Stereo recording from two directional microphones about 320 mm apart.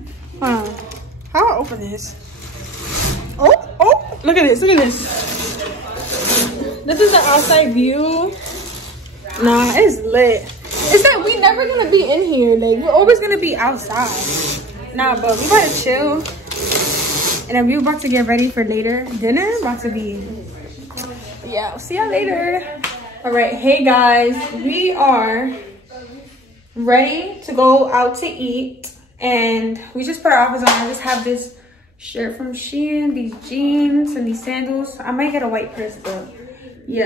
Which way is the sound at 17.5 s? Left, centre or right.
Centre.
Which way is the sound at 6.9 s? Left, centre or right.
Centre.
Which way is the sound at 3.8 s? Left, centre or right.
Centre.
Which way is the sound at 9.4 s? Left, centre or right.
Centre.